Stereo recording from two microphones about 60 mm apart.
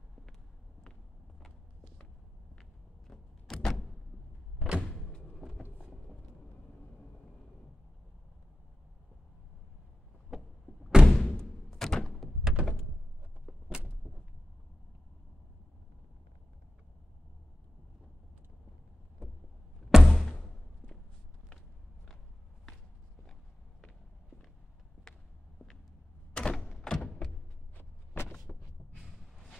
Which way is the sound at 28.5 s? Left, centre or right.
Centre.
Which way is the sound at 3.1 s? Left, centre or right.
Centre.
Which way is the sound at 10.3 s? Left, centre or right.
Centre.